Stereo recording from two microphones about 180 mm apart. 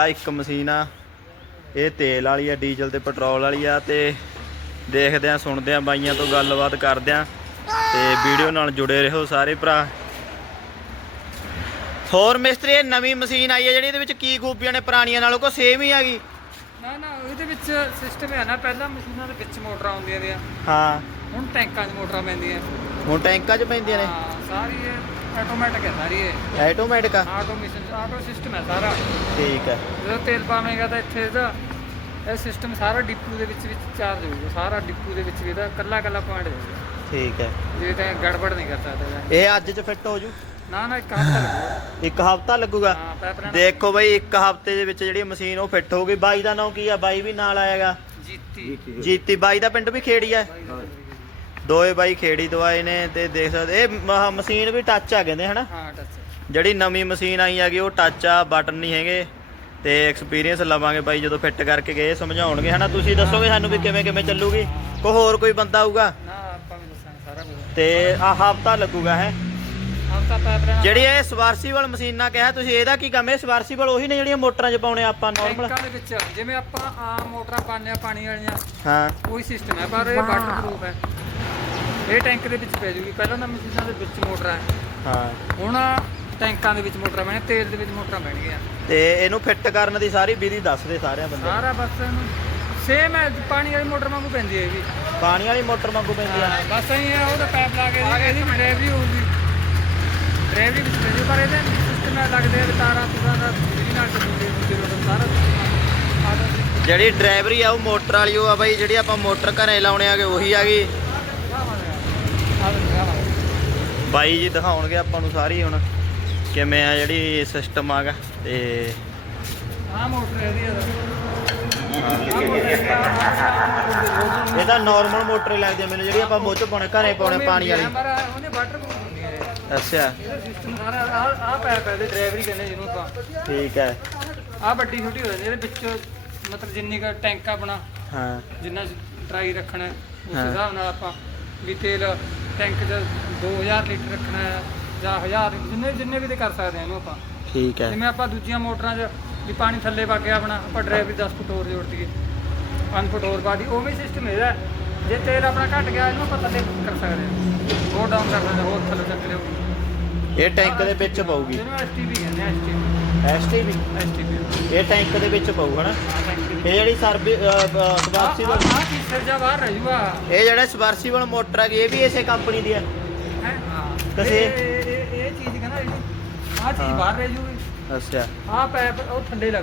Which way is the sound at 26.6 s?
25° left (ahead or behind).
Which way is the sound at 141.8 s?
25° right (ahead or behind).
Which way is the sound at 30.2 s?
5° right (ahead or behind).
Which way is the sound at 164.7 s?
25° left (ahead or behind).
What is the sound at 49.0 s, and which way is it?
Speech, 15° left (ahead or behind).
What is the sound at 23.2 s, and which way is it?
Speech, 25° left (ahead or behind).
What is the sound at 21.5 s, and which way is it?
A woman's voice, 20° right (ahead or behind).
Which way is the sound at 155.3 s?
5° right (ahead or behind).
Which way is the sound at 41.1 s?
Centre (ahead or behind).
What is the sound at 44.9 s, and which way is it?
Speech, 10° left (ahead or behind).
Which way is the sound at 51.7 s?
15° left (ahead or behind).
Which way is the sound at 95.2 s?
20° left (ahead or behind).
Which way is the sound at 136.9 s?
45° right (ahead or behind).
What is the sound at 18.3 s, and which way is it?
Speech, 10° right (ahead or behind).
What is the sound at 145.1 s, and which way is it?
Speech, 25° right (ahead or behind).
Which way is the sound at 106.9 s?
5° left (ahead or behind).